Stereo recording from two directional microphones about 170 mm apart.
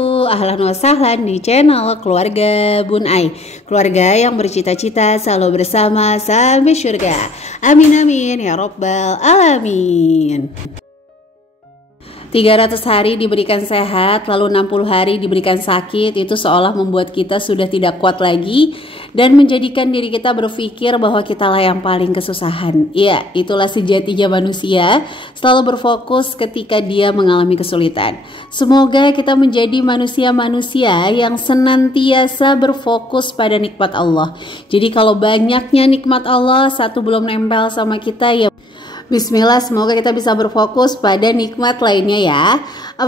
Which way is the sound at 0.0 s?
35° left (ahead or behind).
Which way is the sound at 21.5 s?
35° left (ahead or behind).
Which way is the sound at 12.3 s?
35° left (ahead or behind).